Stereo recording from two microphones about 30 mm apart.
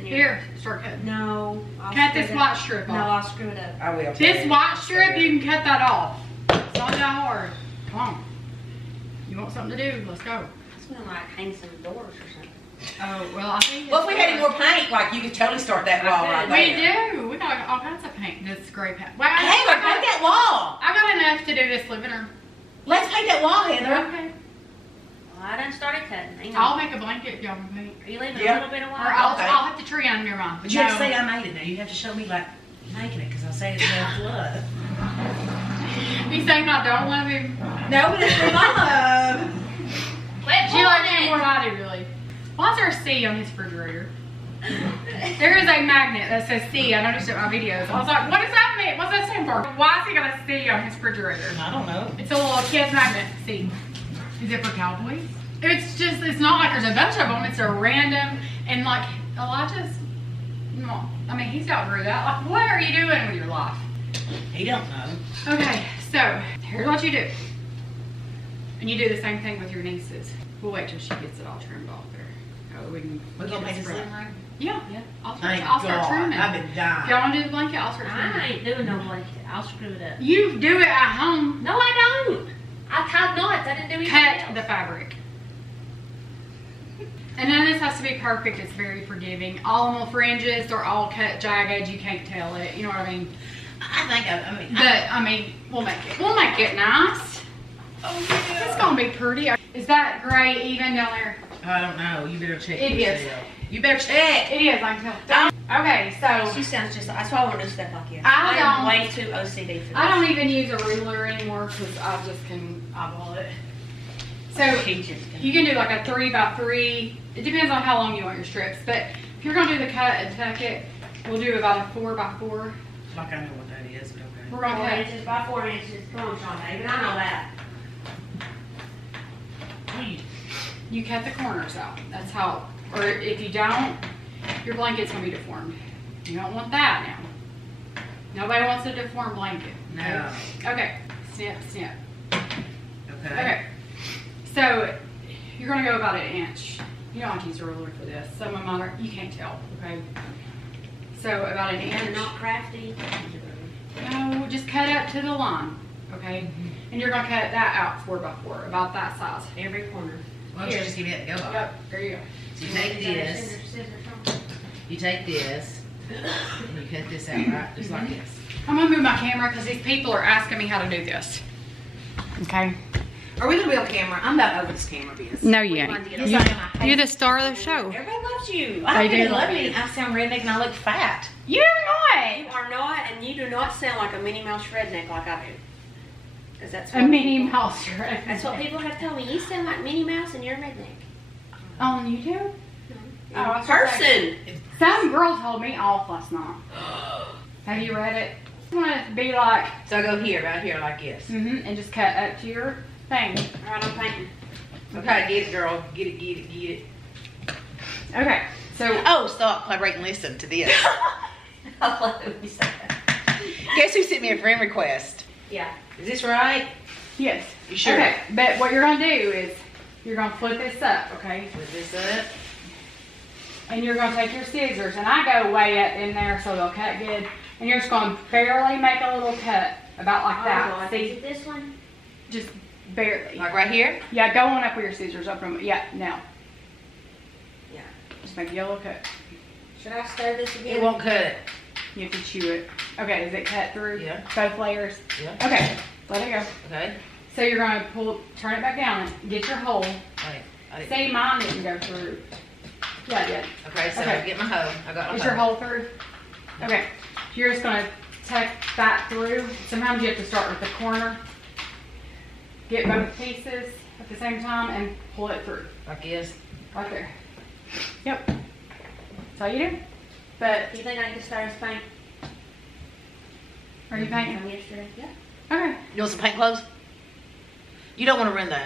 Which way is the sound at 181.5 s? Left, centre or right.
Left.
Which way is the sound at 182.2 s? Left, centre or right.
Centre.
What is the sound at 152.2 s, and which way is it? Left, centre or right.
A woman's voice, centre.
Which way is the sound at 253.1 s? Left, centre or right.
Centre.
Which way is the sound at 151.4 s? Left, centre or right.
Centre.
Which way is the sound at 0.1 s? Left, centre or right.
Centre.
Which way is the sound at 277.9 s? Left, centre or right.
Centre.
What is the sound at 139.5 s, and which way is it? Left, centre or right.
A woman's voice, centre.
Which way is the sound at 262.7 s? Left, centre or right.
Centre.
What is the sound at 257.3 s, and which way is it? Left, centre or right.
A woman's voice, centre.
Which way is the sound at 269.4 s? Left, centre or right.
Centre.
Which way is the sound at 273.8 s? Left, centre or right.
Centre.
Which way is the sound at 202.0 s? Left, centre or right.
Centre.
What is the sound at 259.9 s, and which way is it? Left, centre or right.
A woman's voice, left.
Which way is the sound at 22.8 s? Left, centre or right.
Centre.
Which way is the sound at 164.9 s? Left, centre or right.
Centre.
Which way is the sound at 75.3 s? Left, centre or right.
Centre.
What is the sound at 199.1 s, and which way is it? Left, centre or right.
A woman's voice, centre.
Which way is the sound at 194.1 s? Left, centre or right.
Centre.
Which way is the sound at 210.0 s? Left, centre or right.
Right.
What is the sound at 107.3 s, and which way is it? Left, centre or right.
A woman's voice, centre.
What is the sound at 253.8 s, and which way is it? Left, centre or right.
Speech, centre.